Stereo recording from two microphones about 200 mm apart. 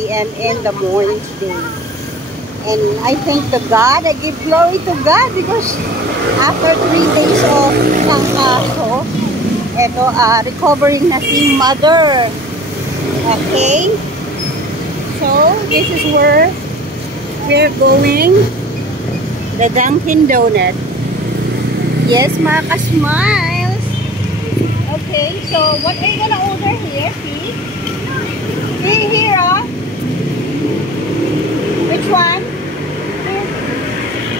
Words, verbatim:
And in the morning's day. And I thank to God, I give glory to God because after three days of trangkaso, eto, uh, recovering na si mother. Okay? So, this is where we're going. The Dunkin' Donut. Yes, mga ka-smiles. Okay, so what are you gonna order here, see? See here, ah. Which one?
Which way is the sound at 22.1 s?
15° right (ahead or behind).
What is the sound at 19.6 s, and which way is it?
Speech, 40° right (ahead or behind).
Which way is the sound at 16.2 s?
50° right (ahead or behind).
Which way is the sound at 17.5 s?
55° right (ahead or behind).